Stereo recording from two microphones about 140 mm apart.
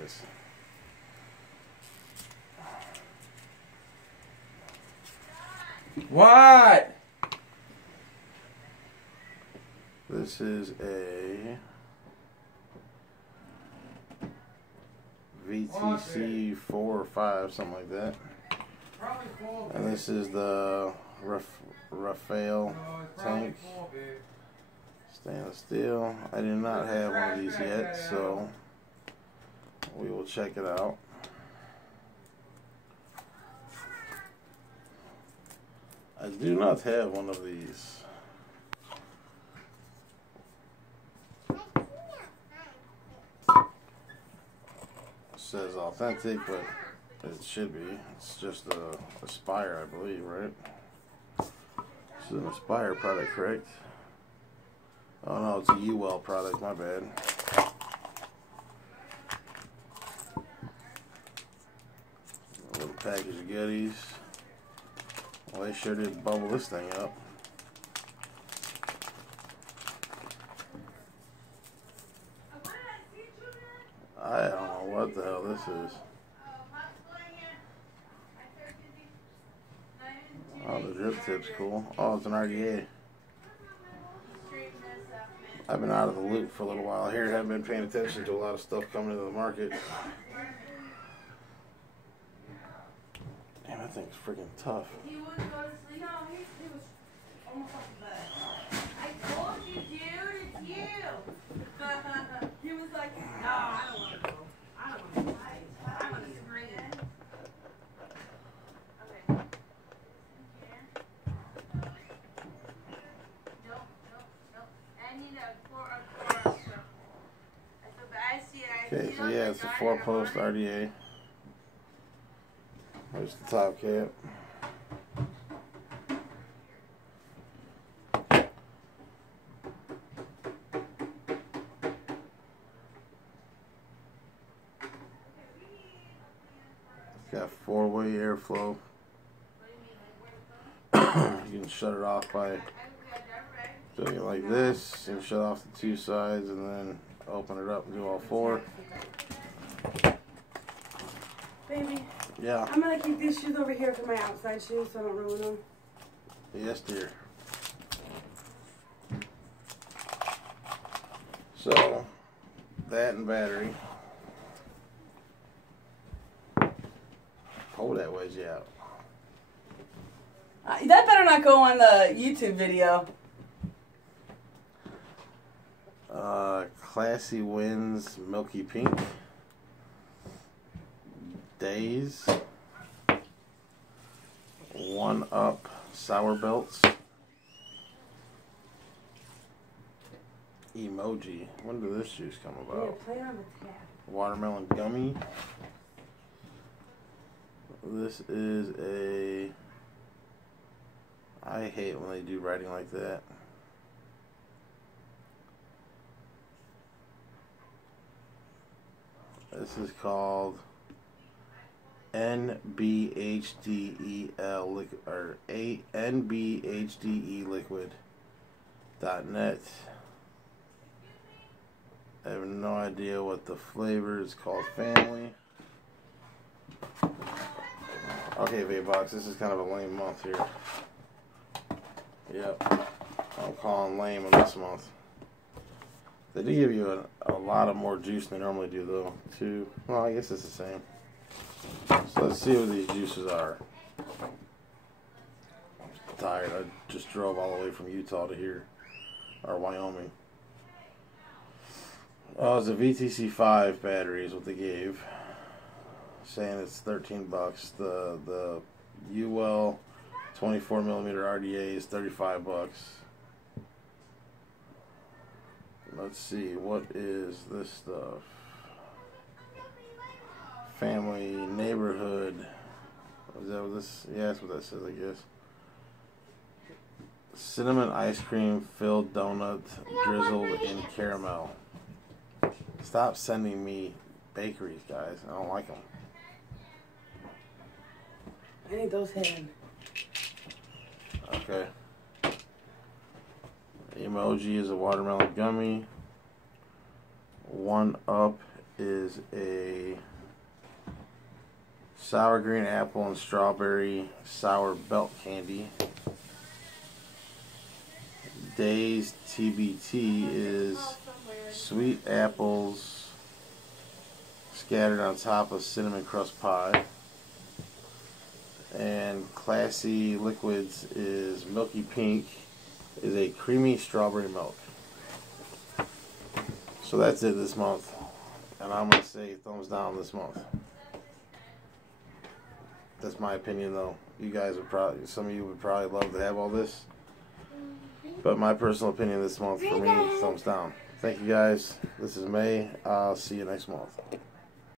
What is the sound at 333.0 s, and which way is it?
Speech, centre (ahead or behind).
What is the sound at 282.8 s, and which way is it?
Speech, centre (ahead or behind).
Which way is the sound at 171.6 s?
30° left (ahead or behind).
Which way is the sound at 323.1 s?
5° left (ahead or behind).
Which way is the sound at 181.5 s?
Centre (ahead or behind).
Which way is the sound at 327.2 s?
Centre (ahead or behind).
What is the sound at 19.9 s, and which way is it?
Speech, 5° right (ahead or behind).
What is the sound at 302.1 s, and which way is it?
Speech, centre (ahead or behind).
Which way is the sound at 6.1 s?
90° left.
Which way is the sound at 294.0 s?
5° left (ahead or behind).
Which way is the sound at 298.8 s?
5° left (ahead or behind).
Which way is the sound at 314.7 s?
Centre (ahead or behind).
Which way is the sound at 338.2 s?
Centre (ahead or behind).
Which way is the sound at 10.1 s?
Centre (ahead or behind).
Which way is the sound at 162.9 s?
10° right (ahead or behind).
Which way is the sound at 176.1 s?
Centre (ahead or behind).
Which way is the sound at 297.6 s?
Centre (ahead or behind).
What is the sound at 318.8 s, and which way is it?
Speech, centre (ahead or behind).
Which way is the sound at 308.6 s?
Centre (ahead or behind).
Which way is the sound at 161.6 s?
5° right (ahead or behind).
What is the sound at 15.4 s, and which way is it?
Speech, centre (ahead or behind).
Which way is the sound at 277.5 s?
5° left (ahead or behind).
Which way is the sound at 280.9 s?
Centre (ahead or behind).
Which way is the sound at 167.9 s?
5° right (ahead or behind).